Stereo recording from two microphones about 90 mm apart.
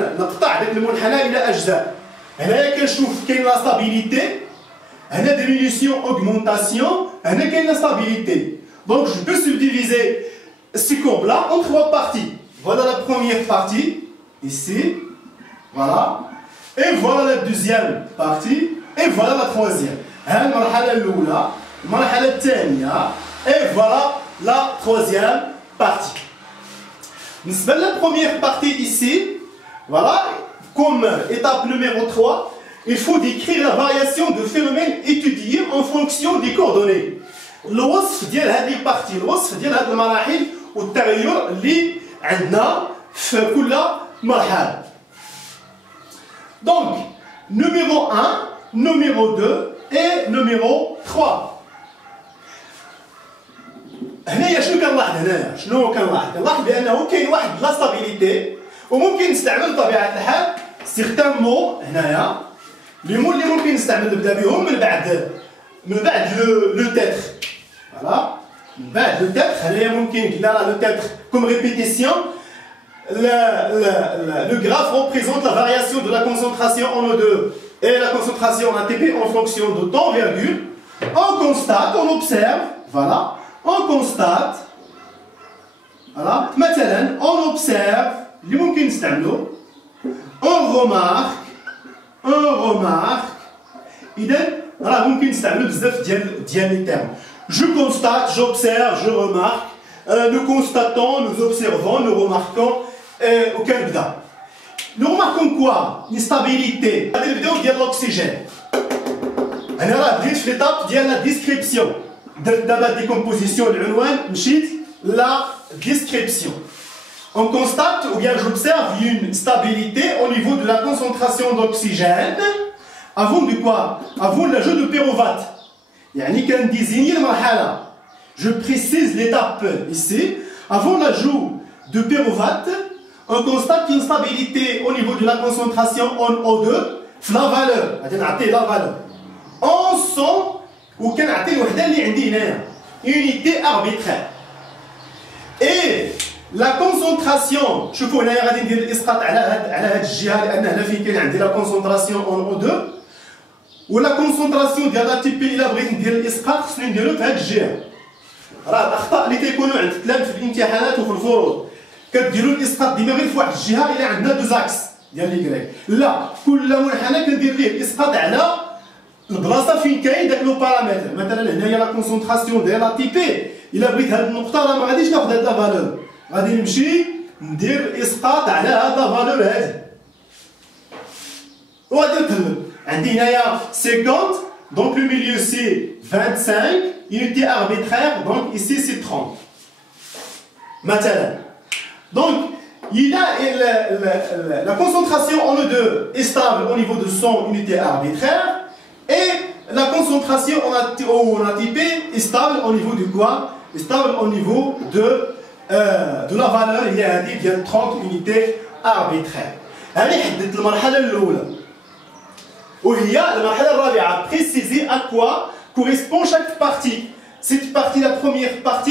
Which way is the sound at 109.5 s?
20° right (ahead or behind).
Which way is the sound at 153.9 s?
5° right (ahead or behind).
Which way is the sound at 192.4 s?
20° right (ahead or behind).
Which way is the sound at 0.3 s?
5° right (ahead or behind).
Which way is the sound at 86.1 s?
10° right (ahead or behind).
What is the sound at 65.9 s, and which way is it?
A man's voice, 5° right (ahead or behind).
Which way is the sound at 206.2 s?
5° right (ahead or behind).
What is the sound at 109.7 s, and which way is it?
A man's voice, 5° right (ahead or behind).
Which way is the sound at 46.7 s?
5° right (ahead or behind).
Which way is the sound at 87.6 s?
5° right (ahead or behind).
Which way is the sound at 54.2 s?
5° right (ahead or behind).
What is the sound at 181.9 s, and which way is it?
A man's voice, 5° right (ahead or behind).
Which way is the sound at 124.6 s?
5° right (ahead or behind).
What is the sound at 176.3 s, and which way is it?
Speech, 5° right (ahead or behind).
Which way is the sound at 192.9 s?
5° right (ahead or behind).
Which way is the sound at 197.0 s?
5° right (ahead or behind).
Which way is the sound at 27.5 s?
5° right (ahead or behind).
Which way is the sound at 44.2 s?
5° right (ahead or behind).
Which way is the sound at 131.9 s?
5° right (ahead or behind).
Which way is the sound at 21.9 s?
10° right (ahead or behind).